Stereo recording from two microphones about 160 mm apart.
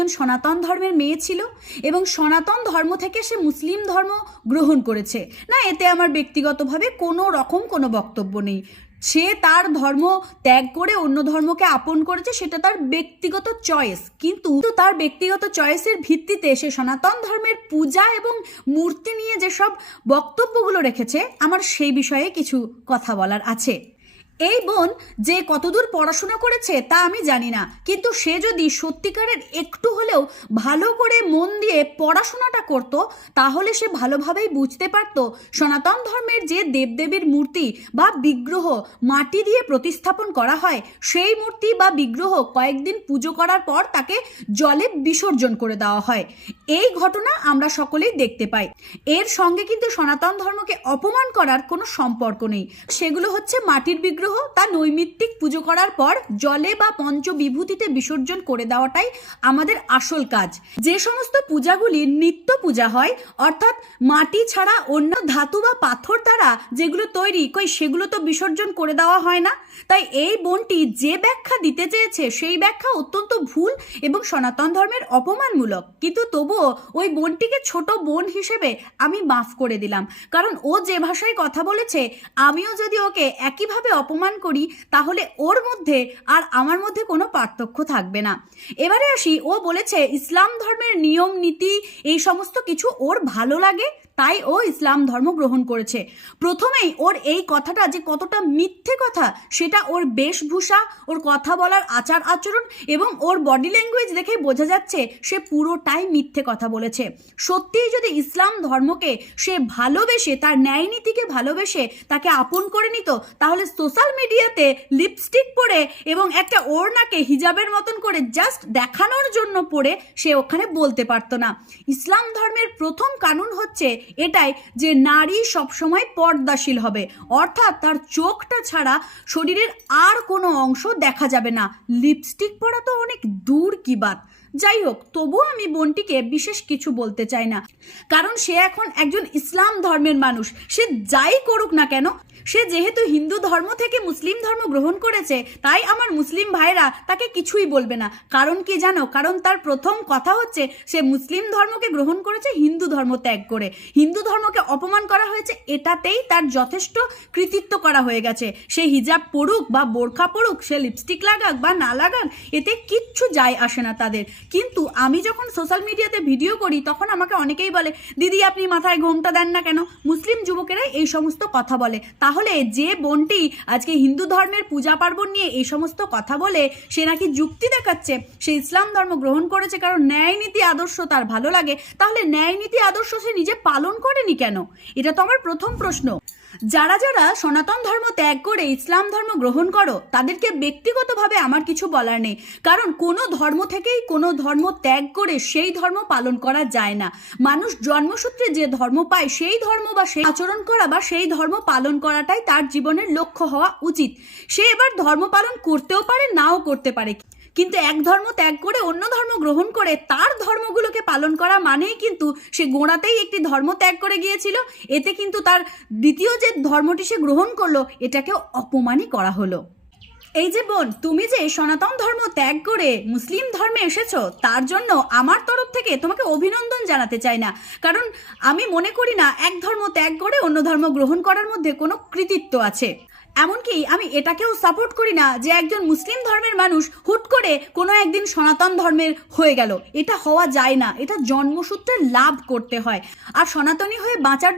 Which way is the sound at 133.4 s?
20° left (ahead or behind).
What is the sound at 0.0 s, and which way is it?
A woman's voice, 20° left (ahead or behind).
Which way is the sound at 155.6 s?
20° left (ahead or behind).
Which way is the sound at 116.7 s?
20° left (ahead or behind).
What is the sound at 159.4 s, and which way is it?
A woman's voice, 20° left (ahead or behind).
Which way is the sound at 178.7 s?
20° left (ahead or behind).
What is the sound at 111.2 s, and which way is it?
Speech, 20° left (ahead or behind).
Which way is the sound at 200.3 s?
20° left (ahead or behind).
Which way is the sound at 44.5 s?
20° left (ahead or behind).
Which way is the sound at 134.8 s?
20° left (ahead or behind).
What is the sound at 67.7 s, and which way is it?
Speech, 20° left (ahead or behind).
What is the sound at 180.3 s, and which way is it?
A woman's voice, 20° left (ahead or behind).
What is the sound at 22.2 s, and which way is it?
A woman's voice, 20° left (ahead or behind).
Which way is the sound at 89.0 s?
20° left (ahead or behind).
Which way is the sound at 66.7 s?
20° left (ahead or behind).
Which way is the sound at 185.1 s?
20° left (ahead or behind).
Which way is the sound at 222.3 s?
20° left (ahead or behind).